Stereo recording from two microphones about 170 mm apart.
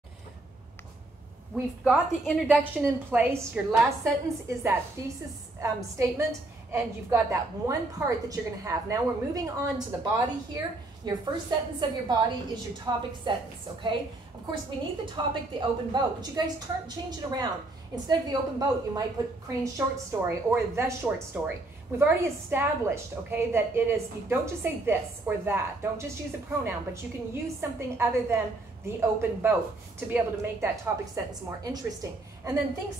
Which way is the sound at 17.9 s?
25° right (ahead or behind).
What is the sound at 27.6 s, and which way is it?
A woman's voice, 15° right (ahead or behind).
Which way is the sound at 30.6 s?
15° right (ahead or behind).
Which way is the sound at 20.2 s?
15° right (ahead or behind).